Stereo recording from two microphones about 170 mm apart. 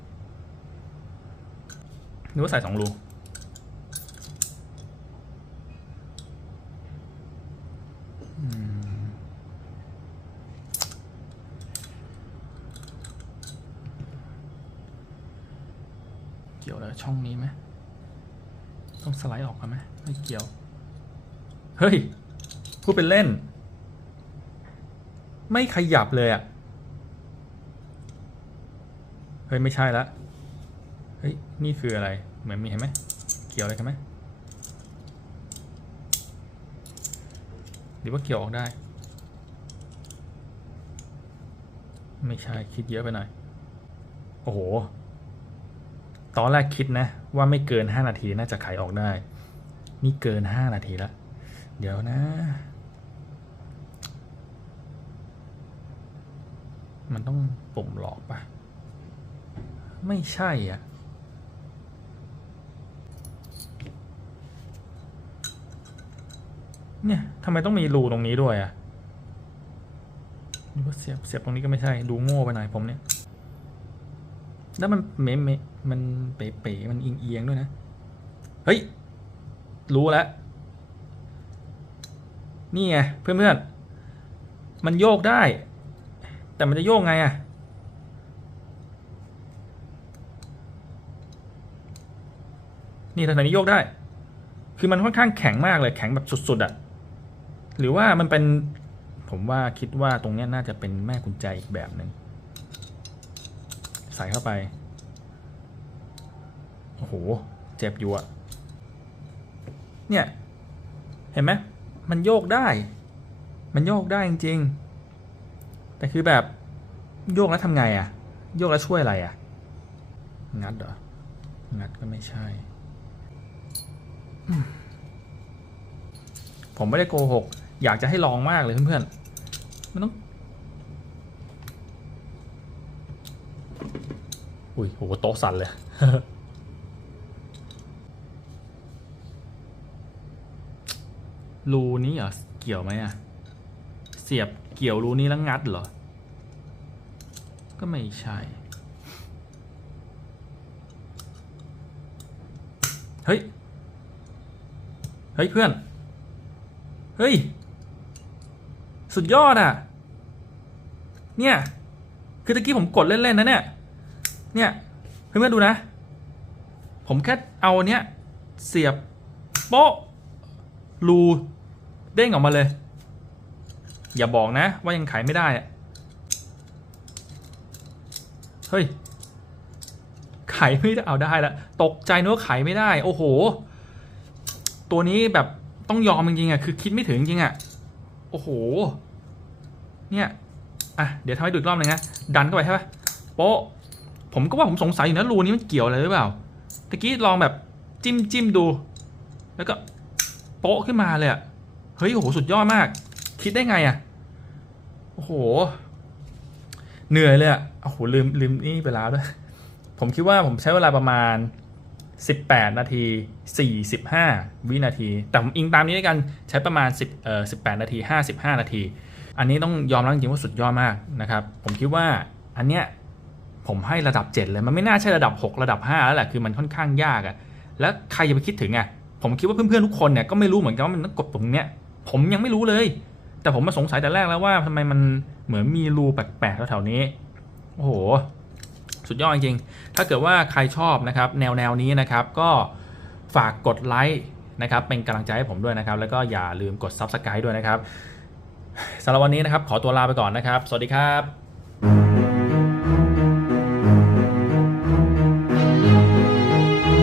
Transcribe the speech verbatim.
นึกว่าใส่สองรูเกี่ยวแล้วช่องนี้ไหมต้องสไลด์ออกกันไหมไม่เกี่ยวเฮ้ยพูดเป็นเล่นไม่ขยับเลยอ่ะเฮ้ยไม่ใช่ละเฮ้ยนี่คืออะไรเหมือนมีเห็นไหมเกี่ยวอะไรกันไหมหรือว่าเกี่ยวออกได้ไม่ใช่คิดเยอะไปหน่อยโอ้โหตอนแรกคิดนะว่าไม่เกินห้านาทีน่าจะไขออกได้นี่เกินห้านาทีแล้วเดี๋ยวนะมันต้องปุ่มหลอกปะไม่ใช่อ่ะเนี่ยทำไมต้องมีรูตรงนี้ด้วยอ่ะนี่ว่าเสียบเสียบตรงนี้ก็ไม่ใช่ดูโง่ไปหน่อยผมเนี่ยแล้วมันเมะเมะมันเป๋เป๋มันเอียงเอียงด้วยนะเฮ้ยรู้แล้วนี่ไงเพื่อนๆมันโยกได้แต่มันจะโยกไงอ่ะนี่ทางนี้โยกได้คือมันค่อนข้างแข็งมากเลยแข็งแบบสุดๆอ่ะหรือว่ามันเป็นผมว่าคิดว่าตรงนี้น่าจะเป็นแม่กุญแจอีกแบบหนึ่งใส่เข้าไปโอ้โหเจ็บอยู่อ่ะเนี่ยเห็นไหมมันโยกได้มันโยกได้จริงๆแต่คือแบบโยกแล้วทำไงอ่ะโยกแล้วช่วยอะไรอ่ะงัดเหรองัดก็ไม่ใช่ผมไม่ได้โกหกอยากจะให้ลองมากเลยเพื่อนๆมันต้องอุ้ยโหโต๊ะสั่นเลยรูนี้เหรอเกี่ยวไหมอ่ะเสียบเกี่ยวรูนี้แล้วงัดเหรอก็ไม่ใช่เฮ้ยเฮ้ยเพื่อนเฮ้ยสุดยอดอ่ะเนี่ยคือตะกี้ผมกดเล่นๆนะเนี่ยเนี่ยเพื่อนๆดูนะผมแค่เอาเนี้ยเสียบโป๊ะรูเด้งออกมาเลยอย่าบอกนะว่ายังขายไม่ได้อะเฮ้ยขายไม่ได้เอาได้แล้วตกใจนึกว่าขายไม่ได้โอ้โหตัวนี้แบบต้องยอมจริงๆอ่ะคือคิดไม่ถึงจริงอ่ะโอ้โหเนี่ยอ่ะเดี๋ยวทำให้ดูอีกรอบนึงนะดันเข้าไปใช่ปะโป๊ะผมก็ว่าผมสงสัยอยู่นะรูนี้มันเกี่ยวอะไรหรือเปล่าตะกี้ลองแบบจิ้มจิ้มดูแล้วก็โป๊ะขึ้นมาเลยอ่ะเฮ้ยโอ้โหสุดยอดมากคิดได้ไงอ่ะโอ้โหเหนื่อยเลยอ่ะโอ้โหลืมลืมนี่ไปแล้วด้วยผมคิดว่าผมใช้เวลาประมาณสิบแปดนาทีสี่สิบห้าวินาทีแต่ผมอิงตามนี้ด้วยกันใช้ประมาณสิบเอ่อสิบแปดนาทีห้าสิบห้านาทีอันนี้ต้องยอมรับจริงว่าสุดยอดมากนะครับผมคิดว่าอันเนี้ยผมให้ระดับเจ็ดเลยมันไม่น่าใช่ระดับหกระดับห้าแล้วแหละคือมันค่อนข้างยากอ่ะแล้วใครจะไปคิดถึงอ่ะผมคิดว่าเพื่อนๆทุกคนเนี่ยก็ไม่รู้เหมือนกันว่ามันต้องกดตรงเนี้ยผมยังไม่รู้เลยแต่ผมมาสงสัยแต่แรกแล้วว่าทำไมมันเหมือนมีรูแปลกๆแถวๆนี้โอ้โหสุดยอดจริงๆถ้าเกิดว่าใครชอบนะครับแนวแนวนี้นะครับก็ฝากกดไลค์นะครับเป็นกำลังใจให้ผมด้วยนะครับแล้วก็อย่าลืมกด ซับสไครบ์ ด้วยนะครับสำหรับวันนี้นะครับขอตัวลาไปก่อนนะครับสวัสดีครับ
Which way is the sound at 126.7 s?
15° left (ahead or behind).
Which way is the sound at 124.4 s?
25° left (ahead or behind).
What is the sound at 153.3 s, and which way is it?
Speech, 15° left (ahead or behind).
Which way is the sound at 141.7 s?
10° left (ahead or behind).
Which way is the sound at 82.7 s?
5° left (ahead or behind).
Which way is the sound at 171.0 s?
10° left (ahead or behind).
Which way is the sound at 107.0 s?
10° left (ahead or behind).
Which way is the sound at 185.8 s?
5° left (ahead or behind).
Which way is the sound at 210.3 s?
20° left (ahead or behind).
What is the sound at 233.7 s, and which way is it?
Speech, 10° left (ahead or behind).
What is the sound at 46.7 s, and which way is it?
Speech, 15° left (ahead or behind).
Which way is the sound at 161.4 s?
10° left (ahead or behind).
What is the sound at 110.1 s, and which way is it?
Speech, 20° left (ahead or behind).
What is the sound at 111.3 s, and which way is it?
Speech, 10° left (ahead or behind).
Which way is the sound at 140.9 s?
5° left (ahead or behind).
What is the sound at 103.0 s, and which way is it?
Cutlery, 10° left (ahead or behind).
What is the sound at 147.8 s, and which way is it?
Speech, 10° left (ahead or behind).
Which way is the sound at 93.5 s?
10° left (ahead or behind).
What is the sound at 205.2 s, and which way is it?
Speech, 10° left (ahead or behind).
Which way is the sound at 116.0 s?
10° left (ahead or behind).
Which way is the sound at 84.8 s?
5° left (ahead or behind).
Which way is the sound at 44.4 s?
10° left (ahead or behind).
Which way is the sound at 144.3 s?
5° left (ahead or behind).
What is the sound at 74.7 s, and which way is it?
A man's voice, 10° left (ahead or behind).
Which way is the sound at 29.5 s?
15° left (ahead or behind).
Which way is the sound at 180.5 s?
5° left (ahead or behind).